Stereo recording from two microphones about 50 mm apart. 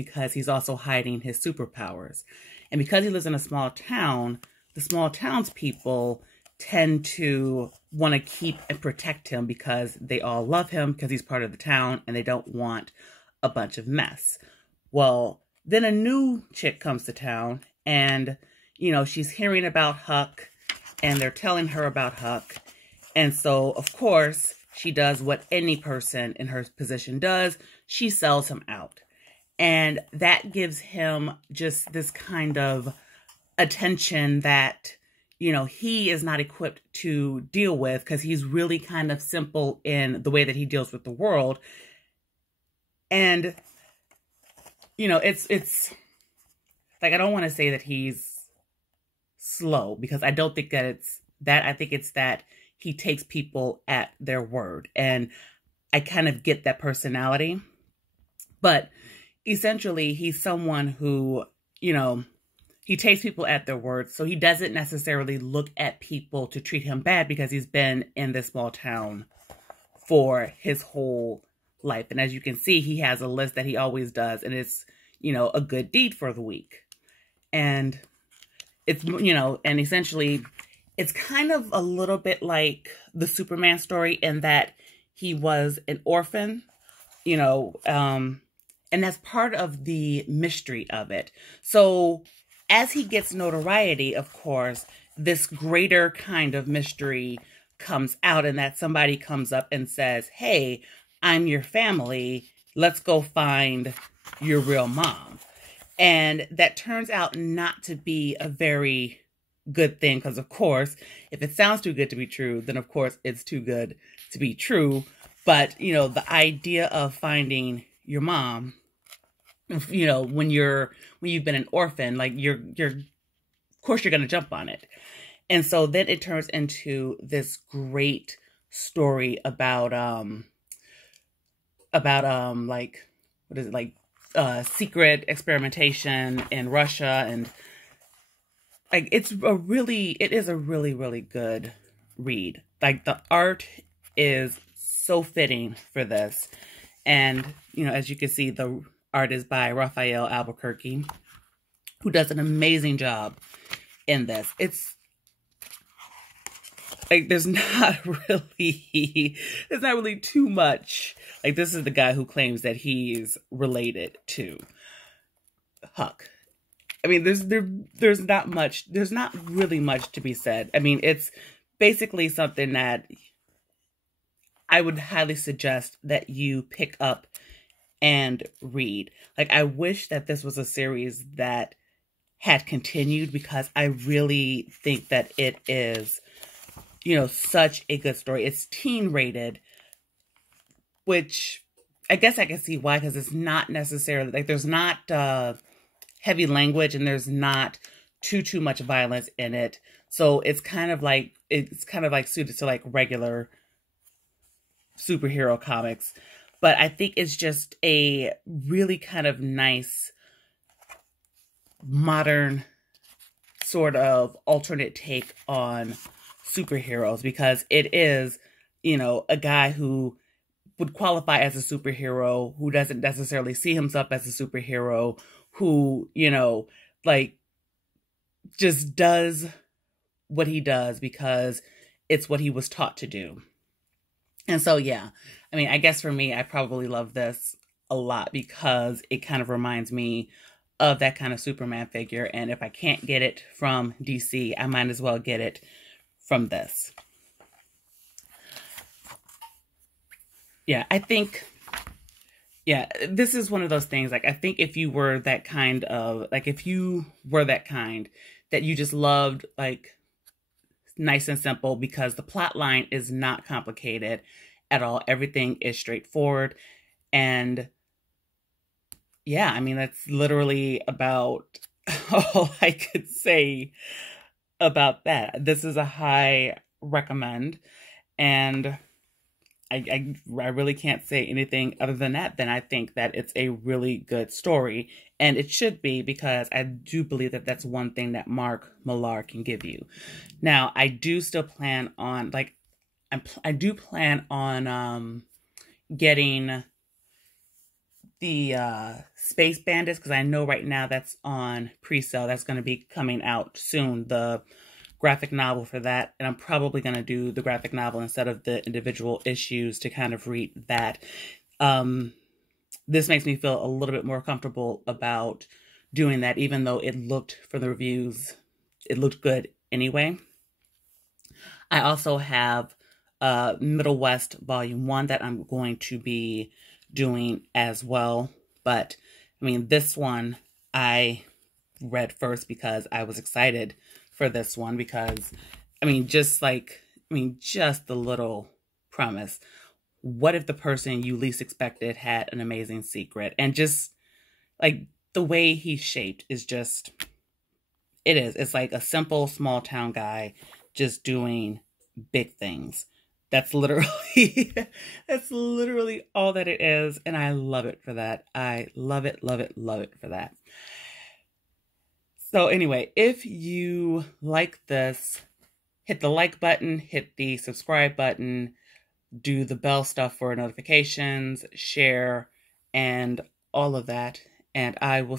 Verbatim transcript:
because he's also hiding his superpowers. And because he lives in a small town, the small townspeople tend to want to keep and protect him because they all love him because he's part of the town and they don't want a bunch of mess. Well, then a new chick comes to town and, you know, she's hearing about Huck and they're telling her about Huck. And so, of course, she does what any person in her position does. She sells him out. And that gives him just this kind of attention that, you know, he is not equipped to deal with because he's really kind of simple in the way that he deals with the world. And, you know, it's, it's like, I don't want to say that he's slow because I don't think that it's that. I think it's that he takes people at their word. And I kind of get that personality. But essentially, he's someone who, you know, he takes people at their word. So he doesn't necessarily look at people to treat him bad because he's been in this small town for his whole life. And as you can see, he has a list that he always does. And it's, you know, a good deed for the week. And it's, you know, and essentially it's kind of a little bit like the Superman story in that he was an orphan, you know, um, and that's part of the mystery of it. So as he gets notoriety, of course, this greater kind of mystery comes out and that somebody comes up and says, hey, I'm your family. Let's go find your real mom. And that turns out not to be a very good thing because, of course, if it sounds too good to be true, then, of course, it's too good to be true. But, you know, the idea of finding your mom, you know, when you're, when you've been an orphan, like you're, you're, of course, you're going to jump on it. And so then it turns into this great story about, um, about, um, like, what is it, like, uh, secret experimentation in Russia. And like, it's a really, it is a really, really good read. Like, the art is so fitting for this. And, you know, as you can see, the art is by Rafael Albuquerque, who does an amazing job in this. It's like, there's not really, there's not really too much. Like, this is the guy who claims that he's related to Huck. I mean, there's, there, there's not much, there's not really much to be said. I mean, it's basically something that I would highly suggest that you pick up and read. Like, I wish that this was a series that had continued because I really think that it is, you know, such a good story. It's teen rated, which I guess I can see why, because it's not necessarily, like, there's not uh, heavy language and there's not too, too much violence in it. So it's kind of like, it's kind of like suited to like regular superhero comics. But I think it's just a really kind of nice, modern sort of alternate take on superheroes, because it is, you know, a guy who would qualify as a superhero, who doesn't necessarily see himself as a superhero, who, you know, like, just does what he does because it's what he was taught to do. And so, yeah, I mean, I guess for me, I probably love this a lot because it kind of reminds me of that kind of Superman figure. And if I can't get it from D C, I might as well get it from this. Yeah, I think, yeah, this is one of those things. Like, I think if you were that kind of, like, if you were that kind that you just loved, like, nice and simple, because the plot line is not complicated at all. Everything is straightforward. And yeah, I mean, that's literally about all I could say about that. This is a high recommend. And I, I, I really can't say anything other than that. Then I think that it's a really good story. And it should be, because I do believe that that's one thing that Mark Millar can give you. Now, I do still plan on, like, I, I do plan on um, getting the uh, Space Bandits, because I know right now that's on pre-sale. That's going to be coming out soon, the graphic novel for that, and I'm probably going to do the graphic novel instead of the individual issues to kind of read that. Um, this makes me feel a little bit more comfortable about doing that, even though it looked, for the reviews, it looked good anyway. I also have uh, Middle West Volume one that I'm going to be doing as well, but I mean, this one I read first because I was excited for this one, because I mean, just like, I mean, just the little premise. What if the person you least expected had an amazing secret? And just like the way he's shaped is just, it is. It's like a simple small town guy just doing big things. That's literally, that's literally all that it is. And I love it for that. I love it, love it, love it for that. So anyway, if you like this, hit the like button, hit the subscribe button, do the bell stuff for notifications, share, and all of that. And I will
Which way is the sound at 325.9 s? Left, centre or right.
Centre.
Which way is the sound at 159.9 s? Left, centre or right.
Left.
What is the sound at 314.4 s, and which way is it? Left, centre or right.
Speech, left.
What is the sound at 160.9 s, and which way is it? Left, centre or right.
Speech, left.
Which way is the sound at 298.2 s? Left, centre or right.
Left.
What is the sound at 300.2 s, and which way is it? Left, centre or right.
Speech, centre.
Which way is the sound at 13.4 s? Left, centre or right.
Left.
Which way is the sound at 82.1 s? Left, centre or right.
Left.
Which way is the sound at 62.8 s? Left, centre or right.
Left.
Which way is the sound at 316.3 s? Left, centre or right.
Centre.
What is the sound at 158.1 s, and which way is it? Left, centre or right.
Speech, left.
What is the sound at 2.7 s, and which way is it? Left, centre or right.
Speech, left.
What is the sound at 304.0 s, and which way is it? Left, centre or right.
Speech, centre.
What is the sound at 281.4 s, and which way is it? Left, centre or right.
Speech, centre.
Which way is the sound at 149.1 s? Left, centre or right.
Centre.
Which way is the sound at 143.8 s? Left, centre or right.
Left.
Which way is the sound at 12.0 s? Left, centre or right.
Left.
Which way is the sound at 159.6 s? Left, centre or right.
Left.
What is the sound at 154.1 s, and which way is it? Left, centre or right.
Speech, centre.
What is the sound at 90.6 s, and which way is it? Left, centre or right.
Speech, centre.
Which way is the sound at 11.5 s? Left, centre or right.
Left.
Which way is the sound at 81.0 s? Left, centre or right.
Left.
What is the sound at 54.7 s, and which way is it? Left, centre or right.
Speech, left.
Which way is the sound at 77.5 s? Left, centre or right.
Left.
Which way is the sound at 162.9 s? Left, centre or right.
Centre.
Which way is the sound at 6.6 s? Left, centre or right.
Left.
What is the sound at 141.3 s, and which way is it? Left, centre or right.
Speech, centre.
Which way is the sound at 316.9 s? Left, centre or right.
Left.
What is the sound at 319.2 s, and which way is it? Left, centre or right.
Speech, centre.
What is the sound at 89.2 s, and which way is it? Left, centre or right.
Speech, left.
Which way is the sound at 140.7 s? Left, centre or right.
Left.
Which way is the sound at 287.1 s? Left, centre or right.
Left.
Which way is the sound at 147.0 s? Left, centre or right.
Centre.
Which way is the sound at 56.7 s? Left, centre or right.
Left.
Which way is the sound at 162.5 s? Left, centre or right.
Centre.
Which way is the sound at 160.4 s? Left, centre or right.
Centre.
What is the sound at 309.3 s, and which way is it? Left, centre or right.
Speech, centre.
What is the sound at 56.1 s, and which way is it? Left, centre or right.
Speech, left.